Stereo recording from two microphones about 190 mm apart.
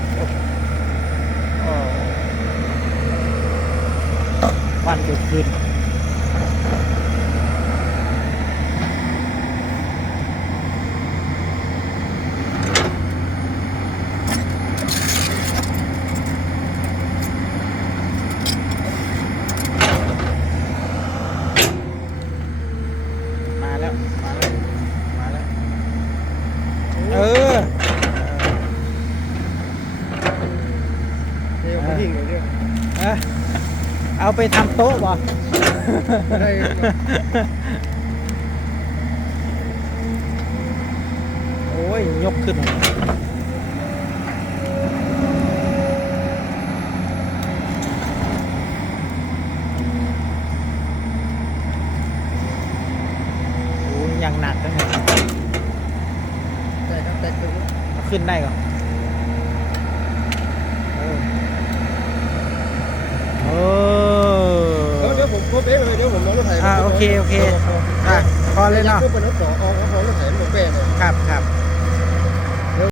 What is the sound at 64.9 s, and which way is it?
Vehicle, 30° left (ahead or behind).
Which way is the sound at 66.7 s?
10° left (ahead or behind).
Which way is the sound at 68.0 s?
5° left (ahead or behind).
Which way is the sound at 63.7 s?
5° right (ahead or behind).